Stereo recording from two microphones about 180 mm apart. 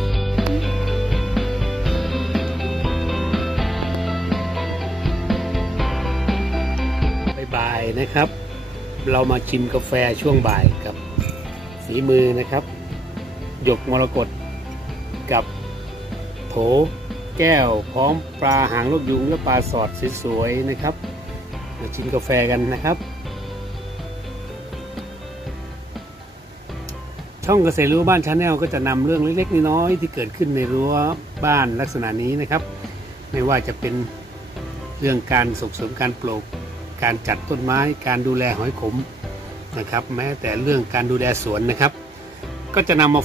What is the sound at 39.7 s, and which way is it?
Speech, 15° right (ahead or behind).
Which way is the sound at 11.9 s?
15° right (ahead or behind).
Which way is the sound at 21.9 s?
15° right (ahead or behind).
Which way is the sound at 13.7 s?
15° right (ahead or behind).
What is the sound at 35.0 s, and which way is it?
Speech, 15° right (ahead or behind).